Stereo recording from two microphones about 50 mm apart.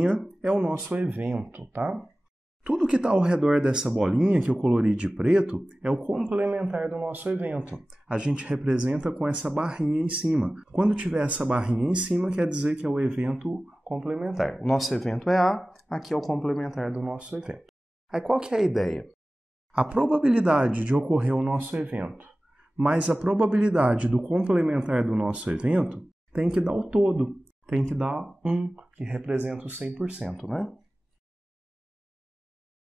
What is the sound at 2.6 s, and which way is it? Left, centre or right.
Speech, centre.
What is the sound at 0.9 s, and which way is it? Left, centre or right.
Speech, right.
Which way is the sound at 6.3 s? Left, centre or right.
Right.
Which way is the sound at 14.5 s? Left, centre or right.
Centre.